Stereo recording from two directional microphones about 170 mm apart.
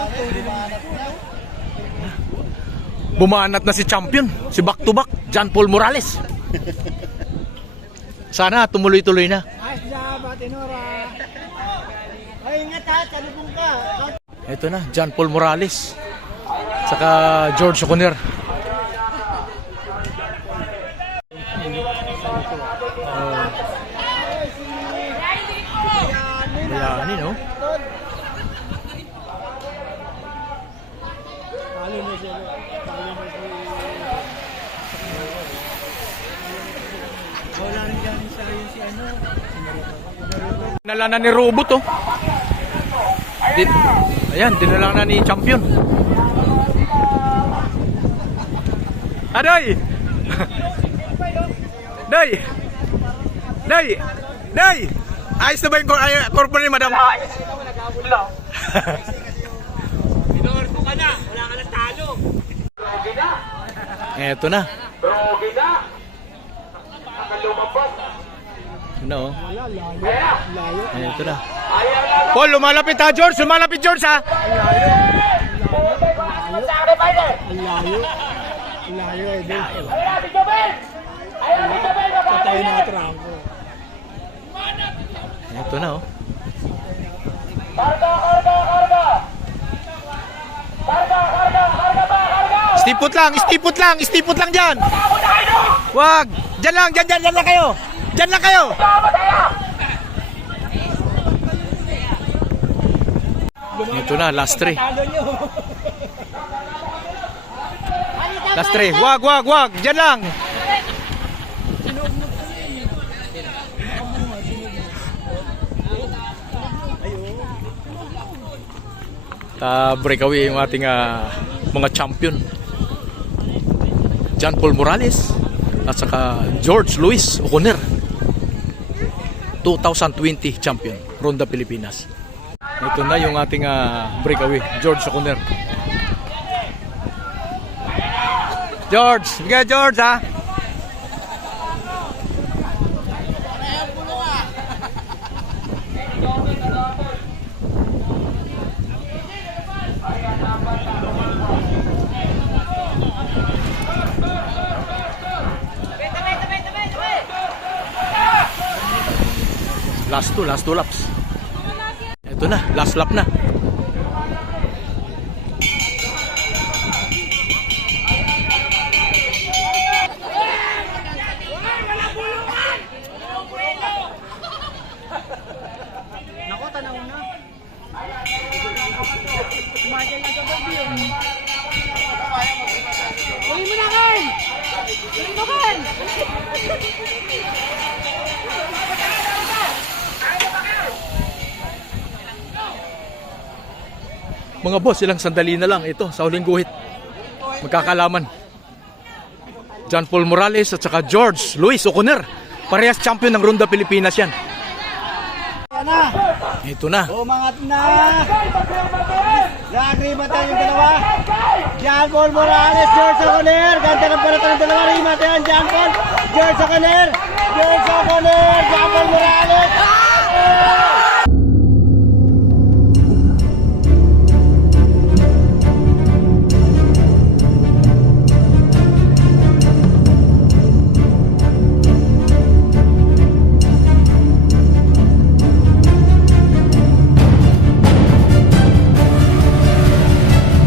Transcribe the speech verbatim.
Bumanat na si champion, si back to back, John Paul Morales. Sana tumuloy-tuloy na. Ito na, John Paul Morales. Saka George O'Connor. Oh. Bayani, no? Dinala na ni Robot, oh. Din Ayan, dinala na ni champion. Adoy! Day! Day! Day! Ayos na ba yung korpo ni Madam? Inorpo ka na, wala ka ng talo. Eto na. No. Eto na. Paul, lumalapit ha, George. Lumalapit, George, ha. Layo. Layo, Edo. Patay na trangko. Eto na, oh. Stipot lang, stipot lang, stipot lang dyan. Wag. Dyan lang, dyan, dyan, dyan lang kayo. Dyan lang kayo. Ito na, last three. Last three. Wag, wag, wag. Dyan lang. Ta breakaway yung ating uh, mga champion. John Paul Morales at saka George Luis O'Connor, twenty twenty champion Ronda Pilipinas. Ito na yung ating uh, breakaway, George O'Connor. George, sige George, ha. Last two, last two laps. Ito na, last lap na. Nako, tanaw na. Kumadya na ka ba yun? Uwi mo na kan! Uwi mo kan! Mga boss, ilang sandali na lang ito sa huling guhit. Magkakalaman. John Paul Morales at saka George Luis O'Connor. Parehas champion ng Ronda Pilipinas yan. Ito na. Umangat na. Nag-rima tayo yung dalawa. John Paul Morales, George O'Connor. Ganda ng pala ng dalawa. Rima tayo yung John Paul. George O'Connor. George O'Connor. John Paul Morales.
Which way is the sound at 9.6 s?
25° right (ahead or behind).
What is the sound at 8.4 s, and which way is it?
Speech, centre (ahead or behind).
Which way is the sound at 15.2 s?
Centre (ahead or behind).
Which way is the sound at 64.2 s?
5° right (ahead or behind).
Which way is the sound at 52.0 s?
10° left (ahead or behind).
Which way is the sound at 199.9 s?
5° left (ahead or behind).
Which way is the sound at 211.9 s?
40° right (ahead or behind).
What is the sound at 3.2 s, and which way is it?
A man's voice, 15° left (ahead or behind).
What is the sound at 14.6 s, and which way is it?
A man's voice, 20° right (ahead or behind).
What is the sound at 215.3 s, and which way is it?
Speech, 40° right (ahead or behind).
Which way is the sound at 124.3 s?
Centre (ahead or behind).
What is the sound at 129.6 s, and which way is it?
Speech, 5° left (ahead or behind).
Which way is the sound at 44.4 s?
5° left (ahead or behind).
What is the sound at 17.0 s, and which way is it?
Speech, centre (ahead or behind).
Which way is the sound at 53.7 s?
10° left (ahead or behind).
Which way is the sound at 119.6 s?
5° left (ahead or behind).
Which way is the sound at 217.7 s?
25° right (ahead or behind).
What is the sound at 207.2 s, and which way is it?
A man's voice, 45° right (ahead or behind).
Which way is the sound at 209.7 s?
40° right (ahead or behind).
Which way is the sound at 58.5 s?
5° left (ahead or behind).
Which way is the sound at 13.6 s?
50° right (ahead or behind).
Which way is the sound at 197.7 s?
Centre (ahead or behind).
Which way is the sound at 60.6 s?
75° left (ahead or behind).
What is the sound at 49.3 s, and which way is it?
Speech, 5° left (ahead or behind).